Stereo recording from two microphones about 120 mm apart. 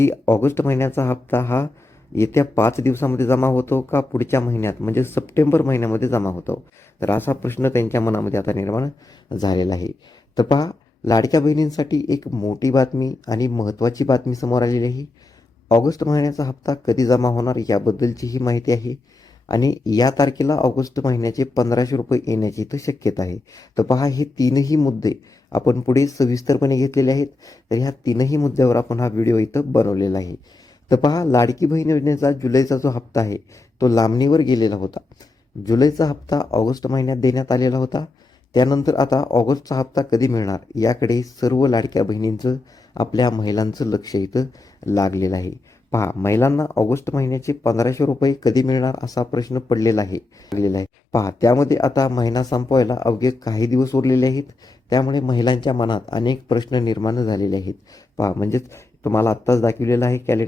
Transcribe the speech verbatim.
August महिन्याचा हप्ता हा येत्या पाच दिवसामध्ये जमा होतो का पुढच्या महिन्यात म्हणजे सप्टेंबर महिन्यामध्ये जमा होतो, तर असा प्रश्न त्यांच्या मनामध्ये आता निर्माण झालेला आहे. तर पहा, लाडक्या बहिणींसाठी एक मोठी बातमी आणि महत्त्वाची बातमी समोर आलेली आहे. ऑगस्ट महिन्याचा हप्ता कधी जमा होणार याबद्दलची ही माहिती आहे आणि या तारखेला ऑगस्ट महिन्याचे पंधराशे रुपये येण्याची इथं शक्यता आहे. तर पहा, हे तीनही मुद्दे आपण पुढे सविस्तरपणे घेतलेले आहेत. तर ह्या तीनही मुद्द्यावर आपण हा व्हिडिओ इथं बनवलेला आहे. तर पहा, लाडकी बहीण योजनेचा जुलैचा जो हप्ता आहे तो लांबणीवर गेलेला होता. जुलैचा हप्ता ऑगस्ट महिन्यात देण्यात आलेला होता. त्यानंतर आता ऑगस्टचा हप्ता कधी मिळणार याकडे सर्व लाडक्या बहिणींचं, आपल्या महिलांचं लक्ष इथं लागलेलं आहे. पहा, महिलांना ऑगस्ट महिन्याचे पंधराशे रुपये कधी मिळणार असा प्रश्न पडलेला आहे लागलेला आहे. पहा, त्यामध्ये आता महिना संपवायला अवघे काही दिवस उरलेले आहेत. त्यामुळे महिलांच्या मनात अनेक प्रश्न निर्माण झालेले आहेत. पहा, म्हणजेच तुम्हाला आत्ताच दाखवलेलं आहे कॅलेंडर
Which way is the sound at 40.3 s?
30° left (ahead or behind).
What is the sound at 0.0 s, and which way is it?
Speech, 20° left (ahead or behind).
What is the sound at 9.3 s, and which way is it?
Speech, 35° left (ahead or behind).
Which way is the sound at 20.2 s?
30° left (ahead or behind).